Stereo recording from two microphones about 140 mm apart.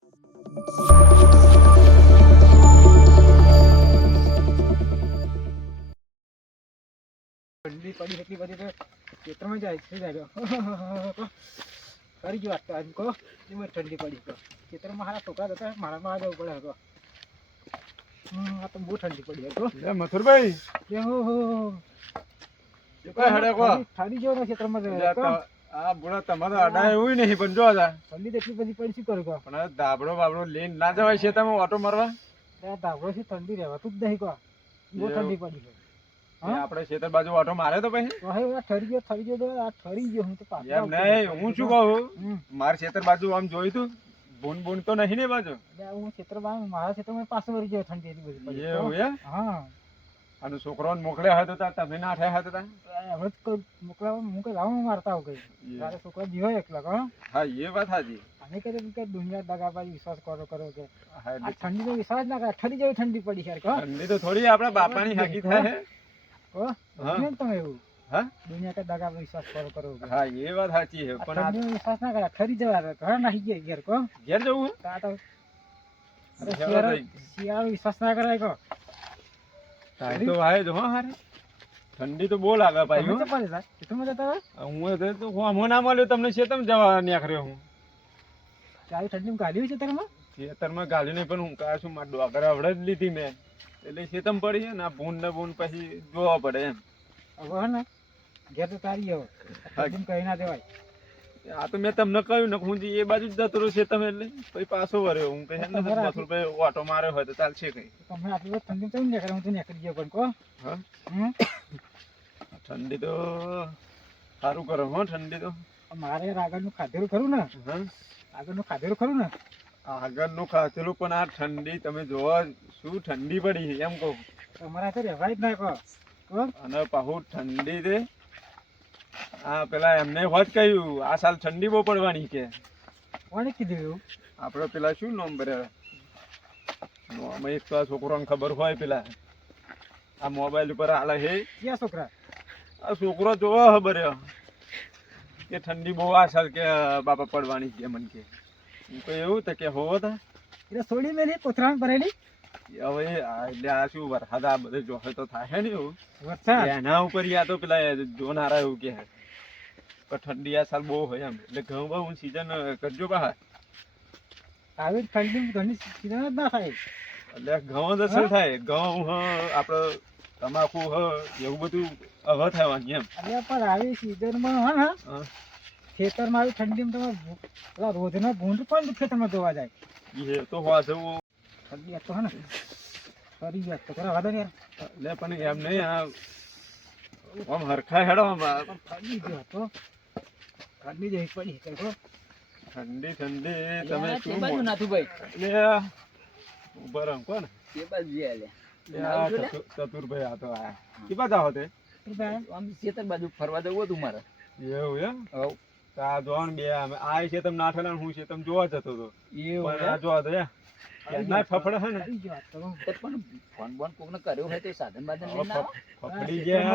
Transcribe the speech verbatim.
ઠંડી પડી એટલી બધી તો ખેતરમાં જાય છે જાય કરી ગયો આટલા કહો એમાં ઠંડી પડી કહો ખેતરમાં મારા ટોકા હતા મારા માં જવું પડે કહો આ તો બહુ ઠંડી પડી કહો મથુરભાઈ હો હો ઠંડી જેવો ખેતરમાં આ બોલા તમારો અડા એવું નહીં પણ જો ઠંડી એટલી બધી પડી શું કરું કહો પણ ધાબળો બાબળો લઈને ના જવાય છે તમે ઓટો મારવા ધાબળો થી ઠંડી રહેવાતું જ નહીં કહો બહુ ઠંડી પડી ગઈ આપણે ખેતર બાજુ ઓટો મારે તો પછી ઠરી ગયો ઠરી ગયો આ ઠરી ગયો હું તો એમ નહીં હું શું કહું મારે ખેતર બાજુ આમ જોયું તું બૂન બૂન તો નહીં ને બાજુ હું ખેતર મારા ખેતરમાં પાછો વળી ગયો ઠંડી એટલી બધી એવું હે હા અને છોકરાઓને મોકલ્યા હોય તો તમે ના થયા હતા હવે મોકલાવ હું કઈ લાવું મારતા હોઉં કઈ તારે છોકરા જીવાય એકલા કહો હા એ વાત સાચી આને કરે કે દુનિયા દગાબાજી વિશ્વાસ કરો કરો કે ઠંડી નો વિશ્વાસ ના કરે ઠરી જેવી ઠંડી પડી છે ઠંડી તો થોડી આપણા બાપાની હાકી થાય તમે એવું હા દુનિયા કે દગા વિશ્વાસ કરો કરો હા એ વાત સાચી છે પણ વિશ્વાસ ના કરે ઠરી જવા ઘર નાખી ગયા ઘેર કહો ઘેર જવું શિયાળો વિશ્વાસ ના કરાય કહો તો આય જો હા હારે ઠંડી તો બહુ લાગે ભાઈ હું તમે જતા હું તો હું ના મળ્યો તમને છે તમે જવા નીકળ્યો હું ચાલી ઠંડી ગાલ્યું છે તરમાં ખેતરમાં ગાલ્યું નહીં પણ હું કા છું માર ડોગર આવડે જ લીધી મેં એટલે ખેતમ પડી છે ને આ ભૂન ને ભૂન પછી જોવા પડે એમ હવે ને ઘેર તો તારી હવે કહી ના દેવાય આ તો મેં તમને કહ્યું ને હું એ બાજુ જ જતો રહ્યો છે તમે એટલે પછી પાછો વર્યો હું કહે ઓટો માર્યો હોય તો ચાલશે કઈ તમે આટલી બધી ઠંડી કેમ નીકળે હું તો નીકળી ગયો પણ કહો હા ઠંડી તો સારું કરો હો ઠંડી તો મારે આગળનું ખાધેલું ખરું ને આગળનું ખાધેલું ખરું ને આગળનું ખાધેલું પણ આ ઠંડી તમે જોવા શું ઠંડી પડી એમ કહું તમારા તો રહેવાય જ ના કહો અને પાછું ઠંડી દે હા પેલા એમને વાત કહ્યું આ સાલ ઠંડી બહુ પડવાની કે કોને કીધું આપડે પેલા શું નામ બરાબર અમે એક તો આ છોકરાને ખબર હોય પેલા આ મોબાઈલ ઉપર હાલે હે ક્યાં છોકરા આ છોકરો જોવા ખબર કે ઠંડી બહુ આ સાલ કે બાપા પડવાની કે મન કે તો એવું તો કે હોવો તા એટલે થોડી મેલી કોથરાણ ભરેલી હવે એટલે આ શું વરસાદ આ બધે જોહે તો થાય ને એવું વરસાદ એના ઉપર યા તો પેલા જોનારા એવું કે પણ ઠંડી આ સાલ બહુ હોય એમ એટલે ઘઉં બહુ સીઝન કરજો બહાર આવી ઠંડી ઘણી સીઝન જ ના થાય એટલે ઘઉં જ અસર થાય ઘઉં હ આપડે તમાકુ હ એવું બધું હવે થવાની એમ એટલે પણ આવી સીઝનમાં હા હા ખેતરમાં આવી ઠંડીમાં તમે પેલા રોજના ભૂંડ પણ ખેતરમાં જોવા જાય એ તો હોવા જવું ઠંડી તો હે ને ફરી ગયા તો કરા વાદા યાર લે પણ એમ નહીં આ આમ હરખા હેડો આમ ઠંડી ગયો તો ઠંડી જઈ પડી કે ઠંડી ઠંડી તમે શું બાજુ નાથુ ભાઈ લે ઉભા રહો કોણ કે બાજુ લે લે ચતુરભાઈ આ તો આ કે બાજુ આવો તે આમ ખેતર બાજુ ફરવા જવું હતું મારે એવું એમ હવ આ જોન બે આ છે તમ નાઠેલા હું છે તમ જોવા જતો તો એવું આ જોવા તો ના ફફડે હે ને પણ ફોન બોન કોકને કર્યો હોય તો સાધન બાધન લઈને ફફડી ગયા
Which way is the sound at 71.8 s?
20° right (ahead or behind).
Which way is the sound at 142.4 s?
5° left (ahead or behind).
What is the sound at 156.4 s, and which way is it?
Speech, 25° right (ahead or behind).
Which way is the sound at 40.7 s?
5° left (ahead or behind).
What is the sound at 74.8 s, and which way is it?
Speech, 15° right (ahead or behind).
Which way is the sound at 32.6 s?
20° right (ahead or behind).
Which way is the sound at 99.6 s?
Centre (ahead or behind).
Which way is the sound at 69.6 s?
15° right (ahead or behind).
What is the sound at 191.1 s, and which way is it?
Speech, 10° right (ahead or behind).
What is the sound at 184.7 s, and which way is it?
Speech, centre (ahead or behind).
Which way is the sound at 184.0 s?
10° right (ahead or behind).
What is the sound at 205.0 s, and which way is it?
A man's voice, 5° left (ahead or behind).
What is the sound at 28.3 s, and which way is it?
Speech, 15° right (ahead or behind).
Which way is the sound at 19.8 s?
70° left (ahead or behind).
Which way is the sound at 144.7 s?
10° left (ahead or behind).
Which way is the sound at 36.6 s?
5° left (ahead or behind).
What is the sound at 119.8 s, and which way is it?
Speech, 15° left (ahead or behind).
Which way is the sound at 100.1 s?
20° right (ahead or behind).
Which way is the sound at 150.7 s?
25° right (ahead or behind).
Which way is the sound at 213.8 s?
25° right (ahead or behind).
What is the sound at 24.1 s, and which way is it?
Speech, 15° left (ahead or behind).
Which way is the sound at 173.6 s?
20° right (ahead or behind).